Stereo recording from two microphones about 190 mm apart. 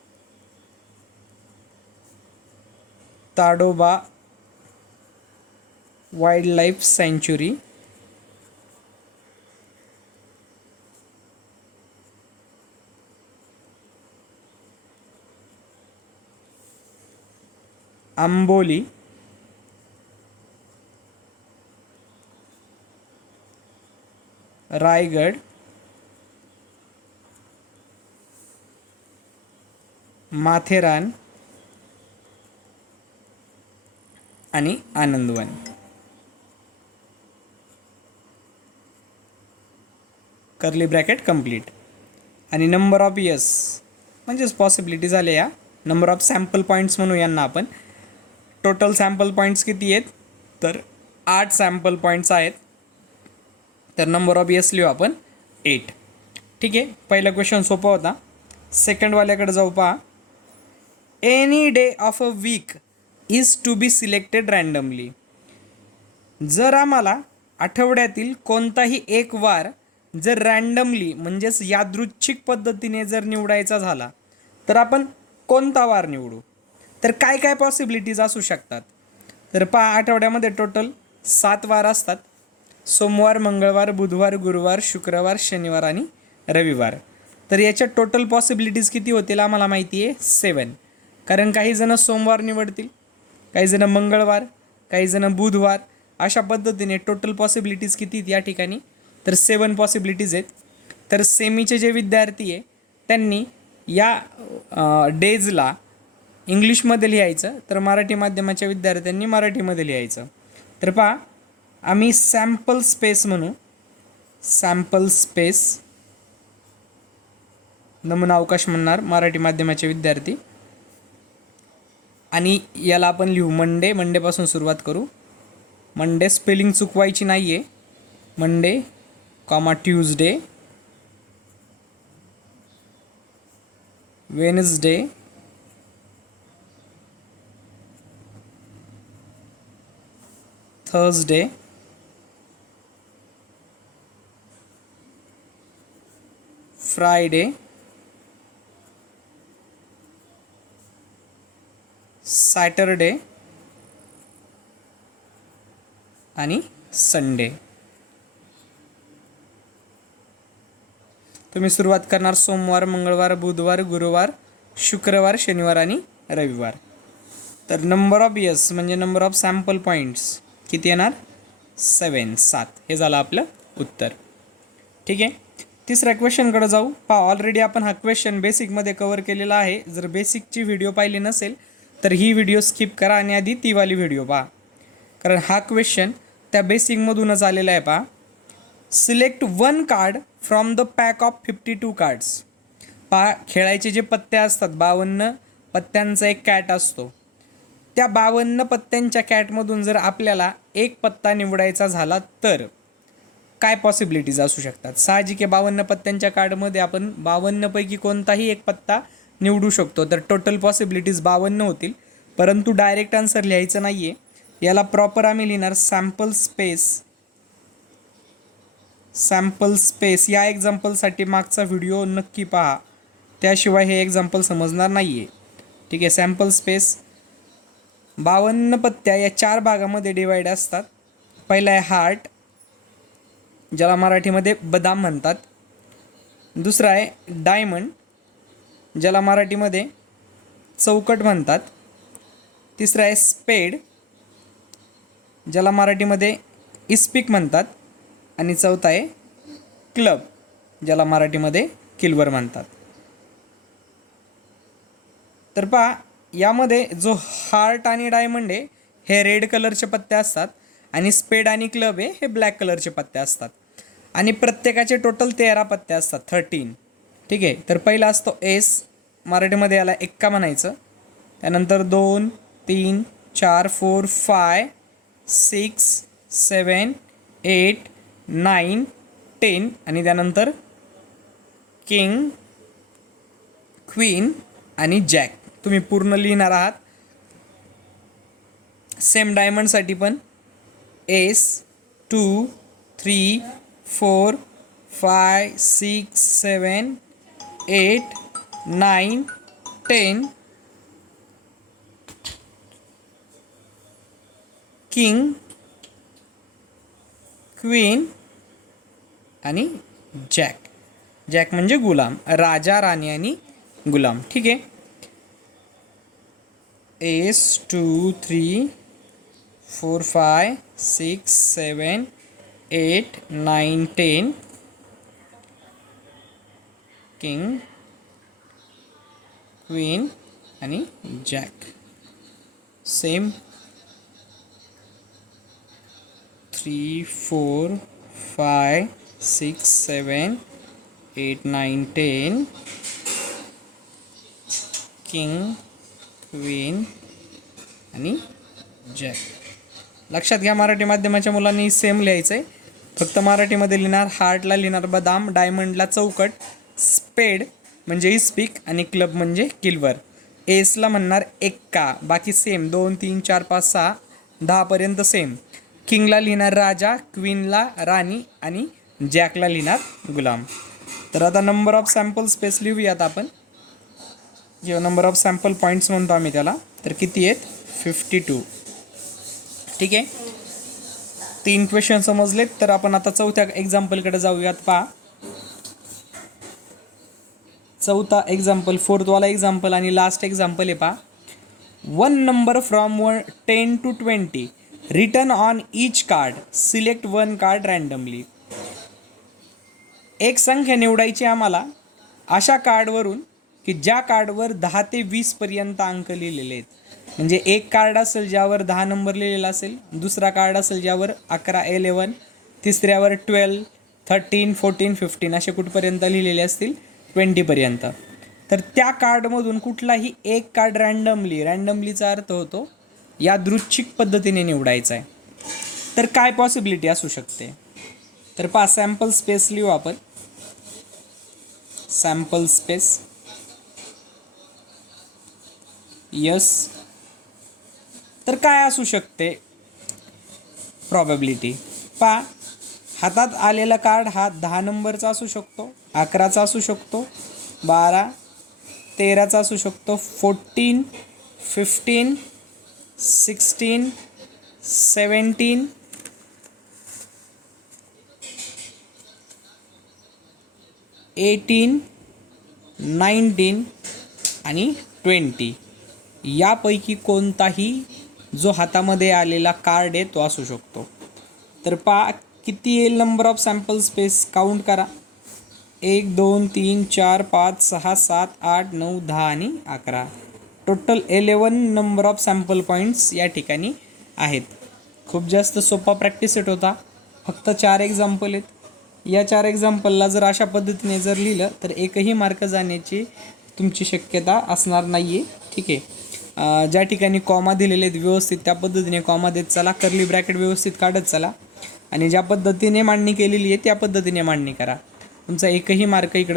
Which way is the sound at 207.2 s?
45° left (ahead or behind).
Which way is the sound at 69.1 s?
45° left (ahead or behind).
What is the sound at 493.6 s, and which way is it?
Speech, 30° left (ahead or behind).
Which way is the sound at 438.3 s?
35° left (ahead or behind).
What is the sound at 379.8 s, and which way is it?
Speech, 45° left (ahead or behind).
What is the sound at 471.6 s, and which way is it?
Speech, 30° left (ahead or behind).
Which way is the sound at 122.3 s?
45° left (ahead or behind).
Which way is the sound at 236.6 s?
45° left (ahead or behind).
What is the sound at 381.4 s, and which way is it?
Speech, 45° left (ahead or behind).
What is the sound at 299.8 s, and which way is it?
Speech, 45° left (ahead or behind).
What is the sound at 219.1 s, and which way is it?
A woman's voice, 40° left (ahead or behind).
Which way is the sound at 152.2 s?
45° left (ahead or behind).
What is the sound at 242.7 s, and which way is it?
Speech, 40° left (ahead or behind).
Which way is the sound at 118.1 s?
40° left (ahead or behind).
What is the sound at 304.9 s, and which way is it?
Speech, 40° left (ahead or behind).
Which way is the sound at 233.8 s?
40° left (ahead or behind).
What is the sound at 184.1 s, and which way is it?
Speech, 40° left (ahead or behind).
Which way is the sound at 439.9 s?
45° left (ahead or behind).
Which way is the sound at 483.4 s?
40° left (ahead or behind).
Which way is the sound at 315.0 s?
40° left (ahead or behind).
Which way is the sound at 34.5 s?
45° left (ahead or behind).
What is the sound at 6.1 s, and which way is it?
Speech, 40° left (ahead or behind).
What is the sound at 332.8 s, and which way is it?
Speech, 40° left (ahead or behind).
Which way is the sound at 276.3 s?
40° left (ahead or behind).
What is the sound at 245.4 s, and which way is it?
Speech, 40° left (ahead or behind).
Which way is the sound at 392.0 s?
35° left (ahead or behind).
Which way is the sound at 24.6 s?
45° left (ahead or behind).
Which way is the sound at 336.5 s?
40° left (ahead or behind).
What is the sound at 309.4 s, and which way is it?
A man's voice, 45° left (ahead or behind).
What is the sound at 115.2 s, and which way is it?
Speech, 40° left (ahead or behind).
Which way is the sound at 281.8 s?
40° left (ahead or behind).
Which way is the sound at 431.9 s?
30° left (ahead or behind).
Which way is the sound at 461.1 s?
35° left (ahead or behind).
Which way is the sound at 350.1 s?
40° left (ahead or behind).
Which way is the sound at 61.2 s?
40° left (ahead or behind).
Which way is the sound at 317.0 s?
40° left (ahead or behind).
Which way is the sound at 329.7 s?
40° left (ahead or behind).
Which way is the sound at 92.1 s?
45° left (ahead or behind).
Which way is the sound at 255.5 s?
40° left (ahead or behind).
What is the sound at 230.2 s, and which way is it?
Speech, 40° left (ahead or behind).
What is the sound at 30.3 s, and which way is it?
Speech, 45° left (ahead or behind).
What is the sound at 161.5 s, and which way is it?
Speech, 40° left (ahead or behind).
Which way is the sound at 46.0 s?
40° left (ahead or behind).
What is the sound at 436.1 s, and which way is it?
Speech, 30° left (ahead or behind).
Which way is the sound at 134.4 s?
45° left (ahead or behind).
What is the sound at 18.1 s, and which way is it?
Speech, 40° left (ahead or behind).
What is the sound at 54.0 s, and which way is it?
Speech, 40° left (ahead or behind).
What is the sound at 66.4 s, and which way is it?
Speech, 40° left (ahead or behind).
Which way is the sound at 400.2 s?
40° left (ahead or behind).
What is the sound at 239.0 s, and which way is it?
Speech, 45° left (ahead or behind).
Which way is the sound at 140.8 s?
45° left (ahead or behind).